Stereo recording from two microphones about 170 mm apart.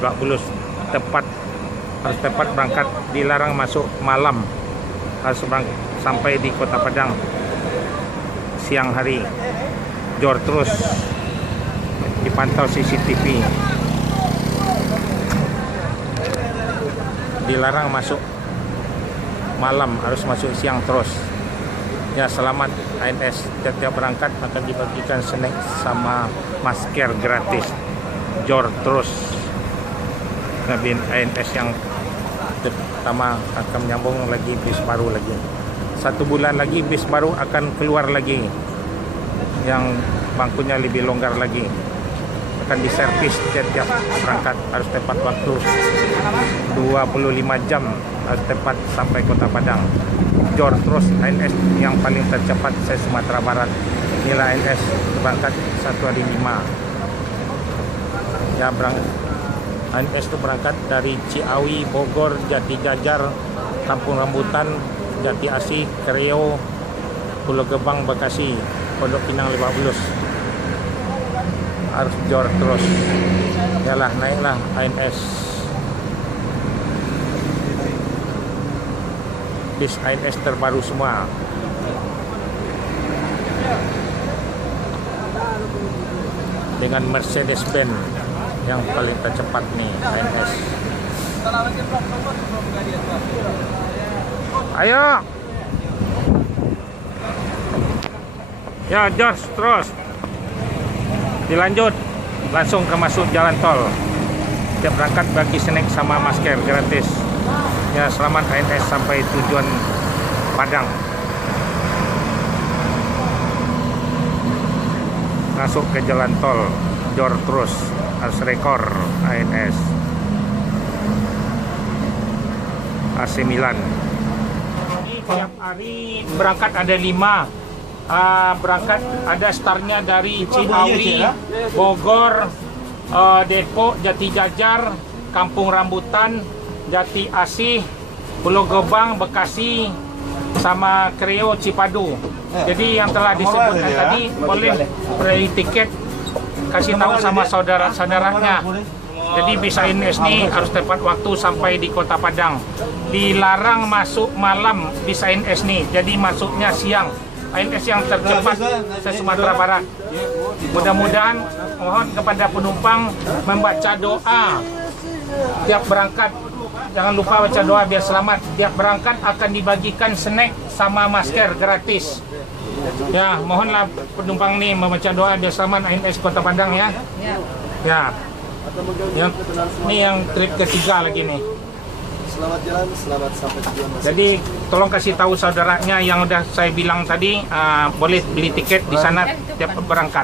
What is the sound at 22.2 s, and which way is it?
Speech, 25° left (ahead or behind).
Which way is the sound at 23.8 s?
20° left (ahead or behind).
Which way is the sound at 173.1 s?
30° left (ahead or behind).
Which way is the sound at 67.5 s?
30° left (ahead or behind).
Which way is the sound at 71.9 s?
20° left (ahead or behind).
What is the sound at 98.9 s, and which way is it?
Speech, centre (ahead or behind).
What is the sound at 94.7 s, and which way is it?
Speech, 20° left (ahead or behind).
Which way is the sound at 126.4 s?
15° left (ahead or behind).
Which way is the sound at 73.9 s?
25° left (ahead or behind).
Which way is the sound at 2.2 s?
5° left (ahead or behind).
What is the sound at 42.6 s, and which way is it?
Speech, 15° left (ahead or behind).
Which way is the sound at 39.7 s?
15° left (ahead or behind).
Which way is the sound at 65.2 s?
30° left (ahead or behind).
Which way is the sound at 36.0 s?
20° left (ahead or behind).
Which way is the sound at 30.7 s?
5° left (ahead or behind).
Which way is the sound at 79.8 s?
25° left (ahead or behind).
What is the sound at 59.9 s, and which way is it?
Speech, 30° left (ahead or behind).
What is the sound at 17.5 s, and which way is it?
Speech, 25° left (ahead or behind).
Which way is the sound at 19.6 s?
25° left (ahead or behind).